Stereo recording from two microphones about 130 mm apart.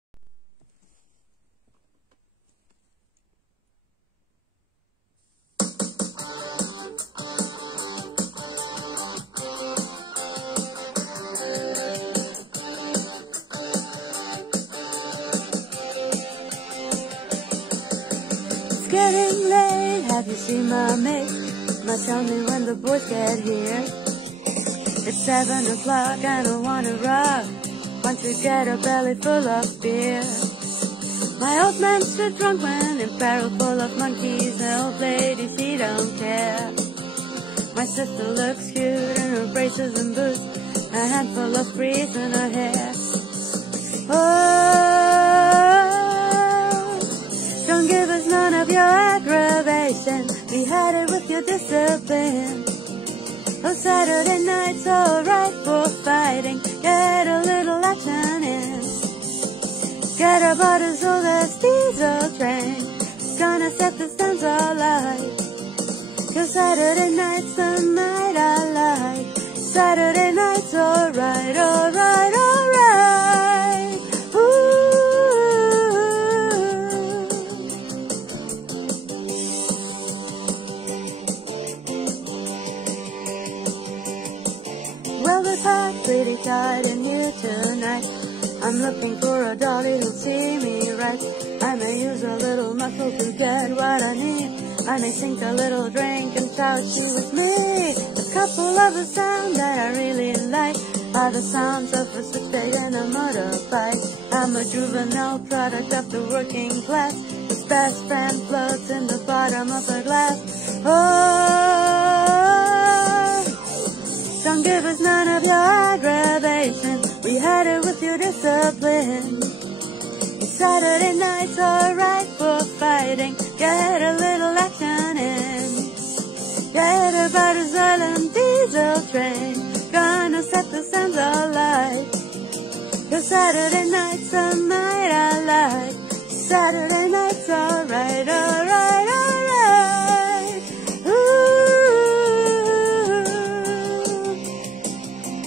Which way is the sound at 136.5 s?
25° right (ahead or behind).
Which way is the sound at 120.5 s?
25° right (ahead or behind).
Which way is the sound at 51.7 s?
Centre (ahead or behind).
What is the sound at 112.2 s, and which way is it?
Music, 5° right (ahead or behind).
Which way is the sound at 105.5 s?
30° right (ahead or behind).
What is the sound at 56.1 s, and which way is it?
Music, 15° right (ahead or behind).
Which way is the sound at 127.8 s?
15° right (ahead or behind).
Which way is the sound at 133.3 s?
15° right (ahead or behind).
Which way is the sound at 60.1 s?
10° right (ahead or behind).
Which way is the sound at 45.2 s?
Centre (ahead or behind).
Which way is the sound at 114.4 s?
15° right (ahead or behind).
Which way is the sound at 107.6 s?
15° right (ahead or behind).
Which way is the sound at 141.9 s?
Centre (ahead or behind).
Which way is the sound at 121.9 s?
20° right (ahead or behind).